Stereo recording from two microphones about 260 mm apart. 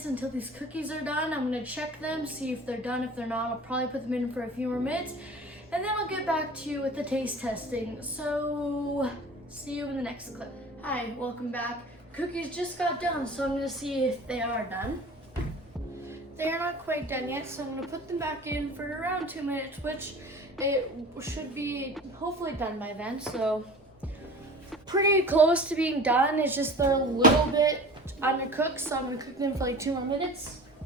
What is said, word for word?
Until these cookies are done. I'm gonna check them, see if they're done. If they're not, I'll probably put them in for a few more minutes, and then I'll get back to you with the taste testing. So, see you in the next clip. Hi, welcome back. Cookies just got done, so I'm gonna see if they are done. They are not quite done yet, so I'm gonna put them back in for around two minutes, which it should be hopefully done by then. So, pretty close to being done. It's just they're a little bit undercooked, so I'm gonna cook them for like two more minutes.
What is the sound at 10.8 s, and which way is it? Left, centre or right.
A woman's voice, centre.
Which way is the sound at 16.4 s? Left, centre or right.
Centre.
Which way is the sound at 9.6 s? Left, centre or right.
Centre.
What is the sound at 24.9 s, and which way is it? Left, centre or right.
A woman's voice, centre.